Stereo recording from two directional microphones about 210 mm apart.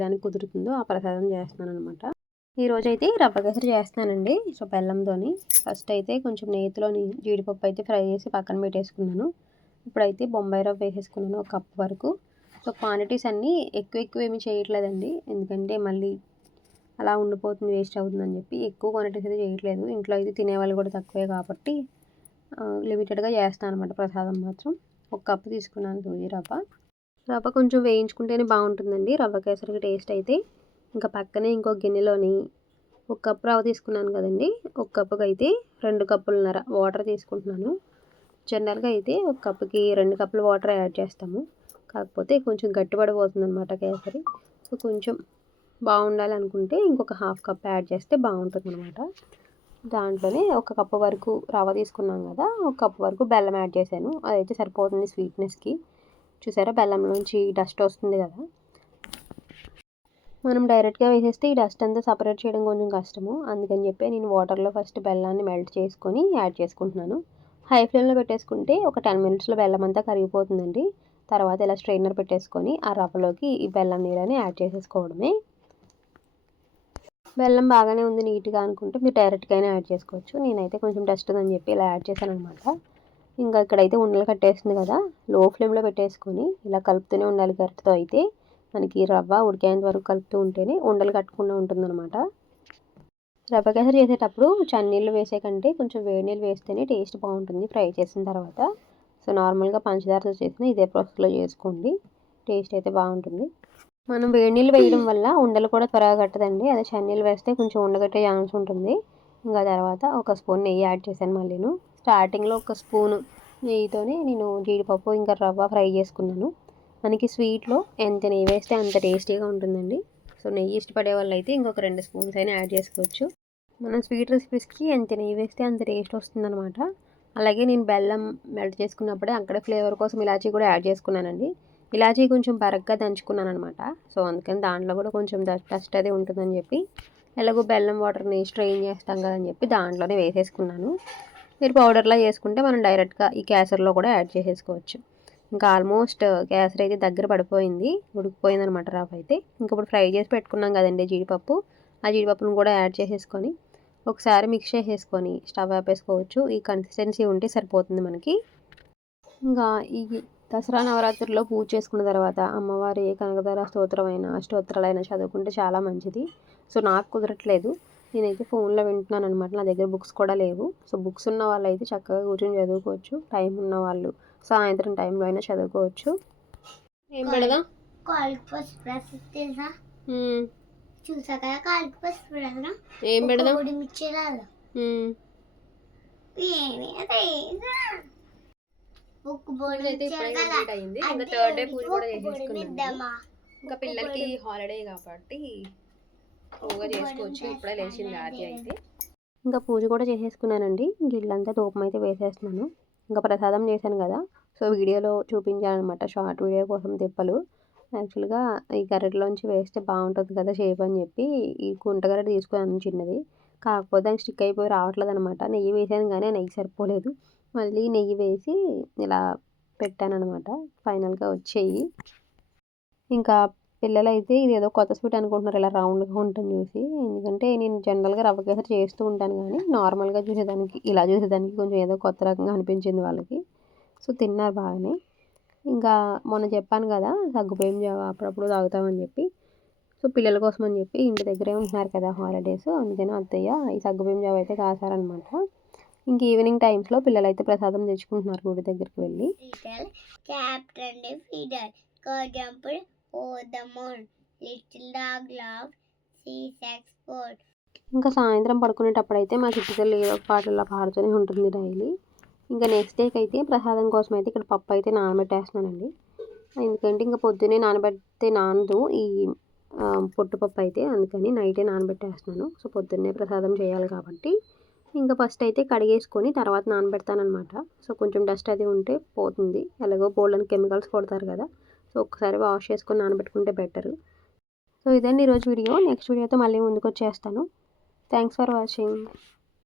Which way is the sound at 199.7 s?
15° right (ahead or behind).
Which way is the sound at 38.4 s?
5° right (ahead or behind).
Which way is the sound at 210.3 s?
35° left (ahead or behind).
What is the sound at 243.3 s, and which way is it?
Speech, 40° left (ahead or behind).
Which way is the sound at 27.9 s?
20° right (ahead or behind).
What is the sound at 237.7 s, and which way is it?
Speech, 5° right (ahead or behind).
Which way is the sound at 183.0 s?
45° left (ahead or behind).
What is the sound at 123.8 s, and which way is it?
A woman's voice, 5° right (ahead or behind).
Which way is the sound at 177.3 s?
35° left (ahead or behind).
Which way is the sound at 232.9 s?
45° left (ahead or behind).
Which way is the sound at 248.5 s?
45° left (ahead or behind).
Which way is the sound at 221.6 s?
20° left (ahead or behind).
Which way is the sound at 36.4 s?
Centre (ahead or behind).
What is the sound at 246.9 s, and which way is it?
A woman's voice, 45° left (ahead or behind).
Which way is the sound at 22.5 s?
10° left (ahead or behind).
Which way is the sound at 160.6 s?
10° right (ahead or behind).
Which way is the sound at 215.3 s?
40° left (ahead or behind).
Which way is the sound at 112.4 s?
25° right (ahead or behind).